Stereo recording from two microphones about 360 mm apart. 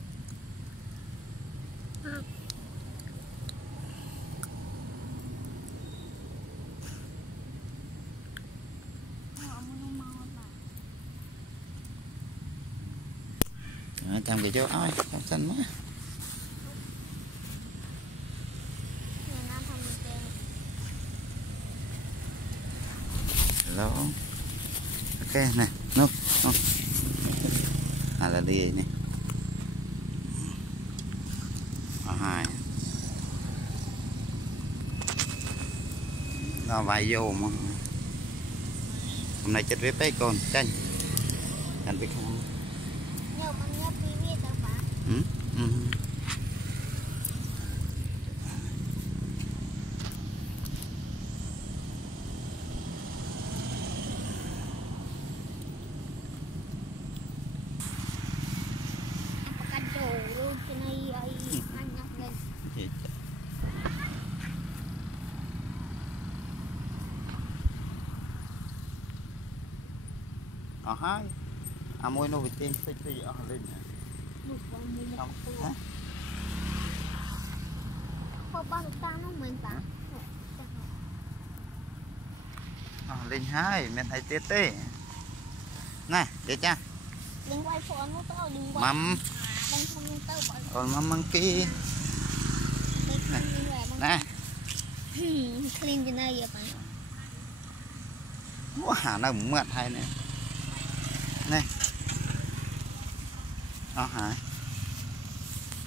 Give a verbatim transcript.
Chăm kìa cho ai, chăm xanh quá. Hello. Ok nè, nó nó. À là đi nè. Ở hai. Nó vài vô mà. Hôm nay chết với bé con chanh. Chanh biết không? Ừ, ừ. Ở hai, à môi nó bị tên xích thì ở lên. Không, hả? Có bao nhiêu ta nó mình ta? À, lên hai, mình thấy tiết tê. Này, để cha. Đừng quay phone nó tao đừng quay. Mắm. Đừng không tao gọi. Còn mắm măng kia. Này. Nè. Clean cái này vậy bạn. Wow, nó mượt hay nè. Này. Đó hả?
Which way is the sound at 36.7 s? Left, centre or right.
Centre.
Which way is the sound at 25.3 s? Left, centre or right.
Right.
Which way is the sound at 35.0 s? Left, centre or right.
Right.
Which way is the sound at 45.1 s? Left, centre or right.
Centre.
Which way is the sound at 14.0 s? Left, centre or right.
Right.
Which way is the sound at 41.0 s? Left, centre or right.
Right.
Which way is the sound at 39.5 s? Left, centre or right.
Centre.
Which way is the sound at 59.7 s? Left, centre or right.
Right.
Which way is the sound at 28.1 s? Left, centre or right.
Right.